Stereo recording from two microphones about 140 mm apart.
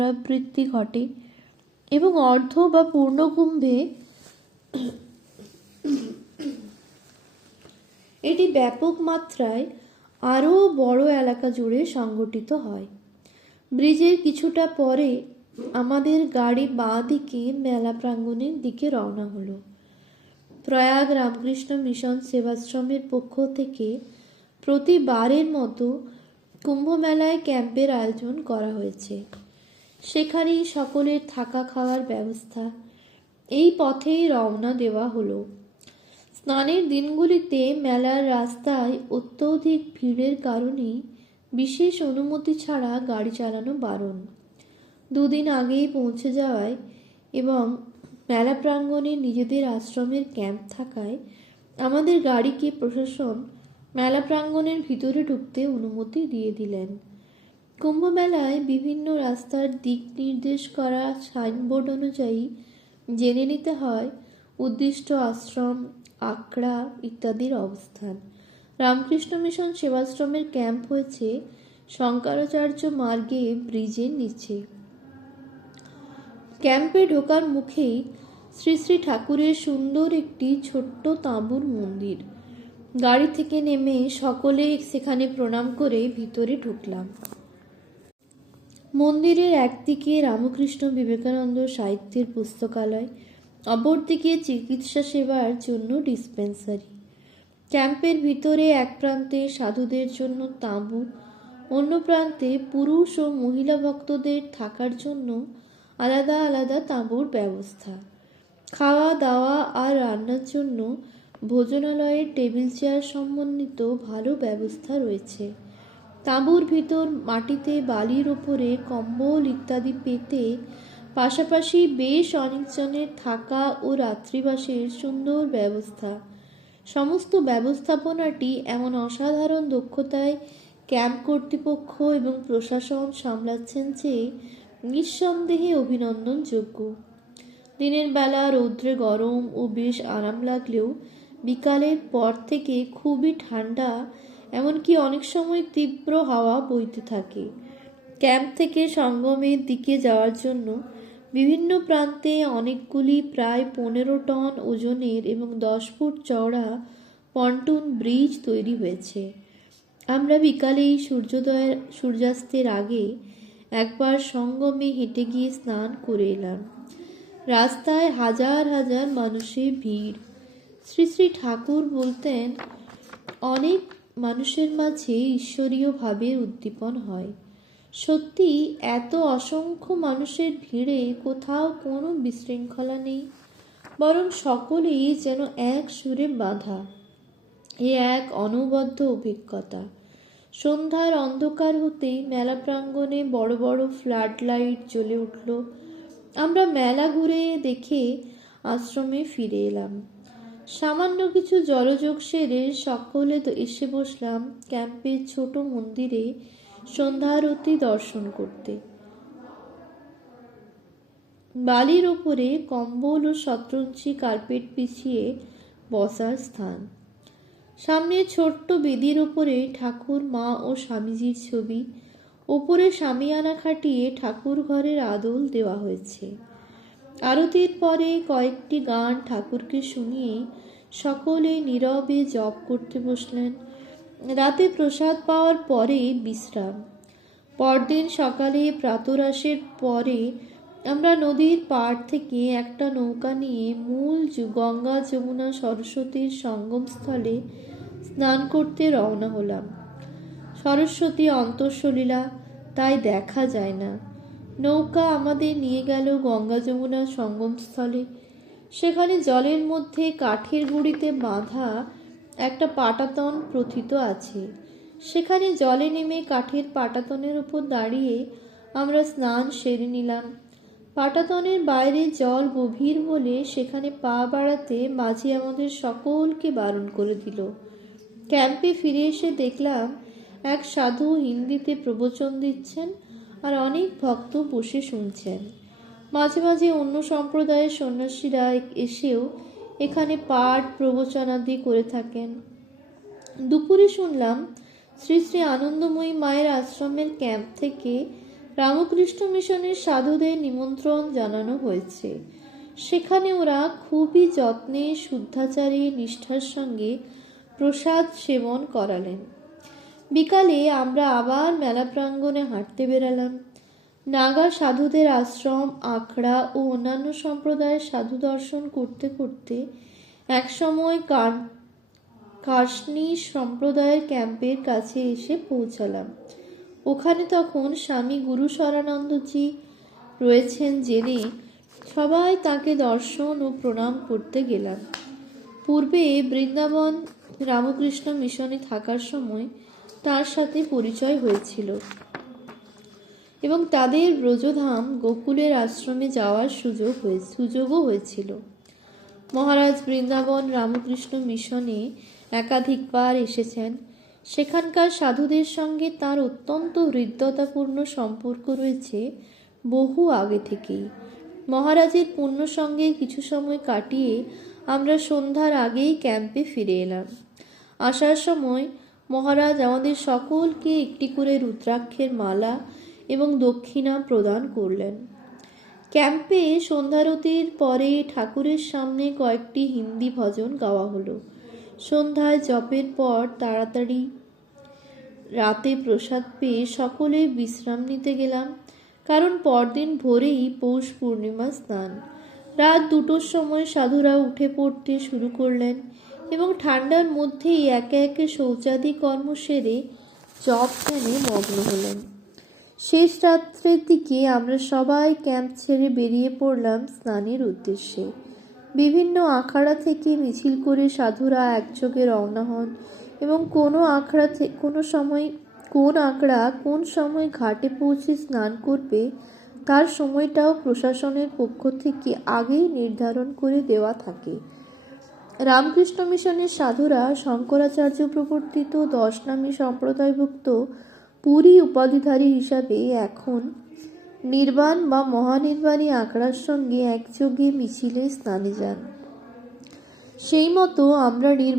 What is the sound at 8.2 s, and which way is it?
A woman's voice, 55° right (ahead or behind).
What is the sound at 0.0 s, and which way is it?
A woman's voice, 40° right (ahead or behind).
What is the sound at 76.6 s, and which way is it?
A woman's voice, 45° right (ahead or behind).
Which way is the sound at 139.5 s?
50° right (ahead or behind).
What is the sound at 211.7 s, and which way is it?
A woman's voice, 45° right (ahead or behind).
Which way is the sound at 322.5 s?
50° right (ahead or behind).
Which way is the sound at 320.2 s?
50° right (ahead or behind).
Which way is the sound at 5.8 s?
70° right (ahead or behind).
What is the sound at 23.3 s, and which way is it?
A woman's voice, 45° right (ahead or behind).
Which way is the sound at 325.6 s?
50° right (ahead or behind).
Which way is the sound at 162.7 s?
50° right (ahead or behind).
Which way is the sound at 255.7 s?
50° right (ahead or behind).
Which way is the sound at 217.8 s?
45° right (ahead or behind).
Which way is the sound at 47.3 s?
45° right (ahead or behind).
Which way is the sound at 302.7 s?
45° right (ahead or behind).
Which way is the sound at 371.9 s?
45° right (ahead or behind).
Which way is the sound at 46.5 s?
45° right (ahead or behind).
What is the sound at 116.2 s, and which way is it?
A woman's voice, 45° right (ahead or behind).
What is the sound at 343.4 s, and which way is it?
A woman's voice, 45° right (ahead or behind).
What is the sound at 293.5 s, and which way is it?
A woman's voice, 45° right (ahead or behind).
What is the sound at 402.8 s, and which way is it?
A woman's voice, 20° right (ahead or behind).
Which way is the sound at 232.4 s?
45° right (ahead or behind).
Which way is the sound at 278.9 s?
40° right (ahead or behind).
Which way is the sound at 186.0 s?
45° right (ahead or behind).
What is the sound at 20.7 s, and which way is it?
A woman's voice, 50° right (ahead or behind).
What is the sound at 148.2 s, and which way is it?
A woman's voice, 65° right (ahead or behind).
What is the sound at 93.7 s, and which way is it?
Speech, 45° right (ahead or behind).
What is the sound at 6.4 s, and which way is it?
Cough, 90° right.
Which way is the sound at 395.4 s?
50° right (ahead or behind).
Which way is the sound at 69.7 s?
45° right (ahead or behind).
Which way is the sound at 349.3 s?
45° right (ahead or behind).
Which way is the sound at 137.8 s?
45° right (ahead or behind).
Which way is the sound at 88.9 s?
45° right (ahead or behind).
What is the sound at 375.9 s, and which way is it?
Speech, 50° right (ahead or behind).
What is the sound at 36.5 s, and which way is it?
A woman's voice, 45° right (ahead or behind).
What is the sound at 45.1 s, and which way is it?
A woman's voice, 45° right (ahead or behind).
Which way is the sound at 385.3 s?
50° right (ahead or behind).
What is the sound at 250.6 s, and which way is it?
A woman's voice, 45° right (ahead or behind).